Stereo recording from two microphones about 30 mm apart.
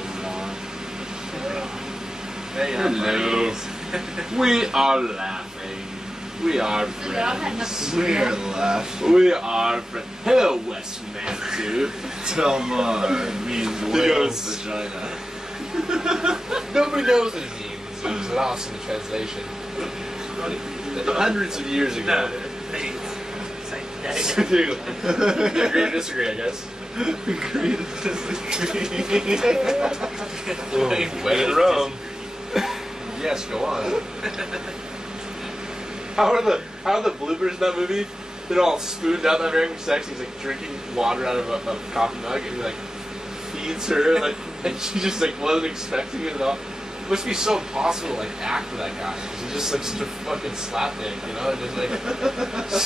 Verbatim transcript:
Hello. We are laughing. We are friends. We are laughing. We are friends. Hello, Westmantu. Tamar means whale vagina. Nobody knows what it means. It was lost in the translation. Hundreds of years ago. No, agree to disagree, I guess. Agree to disagree. When in Rome. Yes, go on. How are the how are the bloopers in that movie? They're all spooned out, not having sex. He's like drinking water out of a, a coffee mug, and he like feeds her, like, and she just like wasn't expecting it at all. It must be so impossible to like act for that guy. He's just like such a fucking slapdick, you know? And just like.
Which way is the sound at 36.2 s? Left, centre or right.
Centre.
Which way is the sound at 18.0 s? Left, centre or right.
Right.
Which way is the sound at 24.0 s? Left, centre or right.
Centre.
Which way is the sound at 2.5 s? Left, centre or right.
Centre.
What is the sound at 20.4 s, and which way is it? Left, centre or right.
A man's voice, right.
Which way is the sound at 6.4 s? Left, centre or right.
Centre.